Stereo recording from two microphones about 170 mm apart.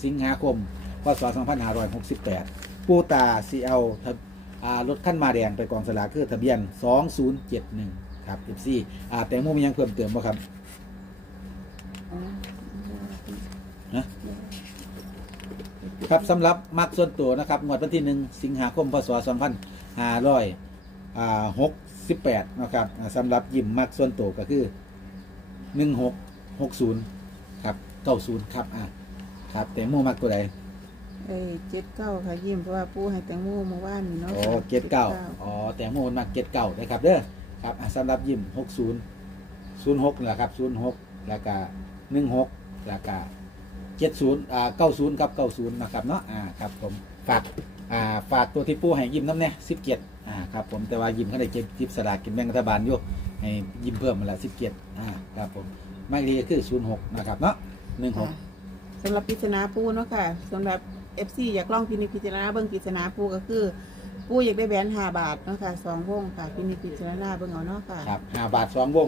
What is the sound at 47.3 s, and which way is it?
Speech, 55° left (ahead or behind).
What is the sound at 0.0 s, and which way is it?
Speech, 40° left (ahead or behind).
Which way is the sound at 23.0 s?
40° left (ahead or behind).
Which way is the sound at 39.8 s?
45° left (ahead or behind).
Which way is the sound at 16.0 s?
40° left (ahead or behind).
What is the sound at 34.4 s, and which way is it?
Speech, 40° left (ahead or behind).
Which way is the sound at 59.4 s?
25° right (ahead or behind).